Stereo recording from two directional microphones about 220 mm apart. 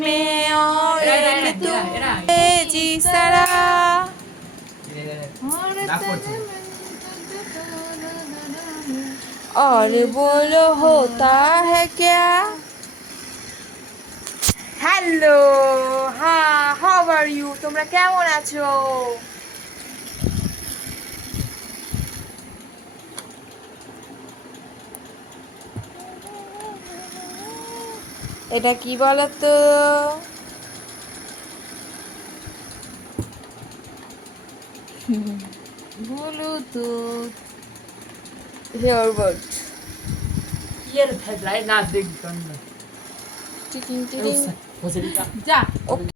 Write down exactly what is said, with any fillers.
में और तू जी सारा और बोलो होता है क्या हेलो हाँ हाउ आर यू তোমরা কেমন আছো এটা কি বলো তো ব্লুটুথ ইয়ারবাড ইয়ার হেডলাইট না দেখি কান্না টিকিং টিকিং যা ওকে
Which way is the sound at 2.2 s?
Centre (ahead or behind).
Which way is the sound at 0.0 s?
5° left (ahead or behind).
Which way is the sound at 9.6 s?
20° left (ahead or behind).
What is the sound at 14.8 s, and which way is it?
Speech, 5° left (ahead or behind).